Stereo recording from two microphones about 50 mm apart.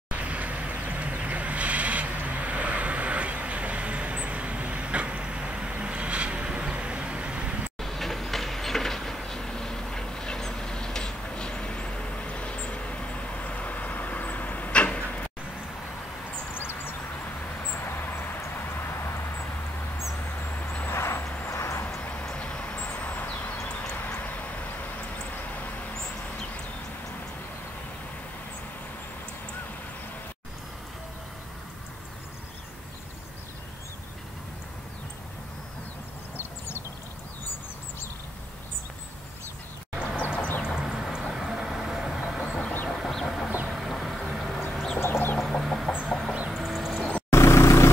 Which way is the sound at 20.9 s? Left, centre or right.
Left.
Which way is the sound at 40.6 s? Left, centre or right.
Centre.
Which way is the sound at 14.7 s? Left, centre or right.
Left.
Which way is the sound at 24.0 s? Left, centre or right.
Left.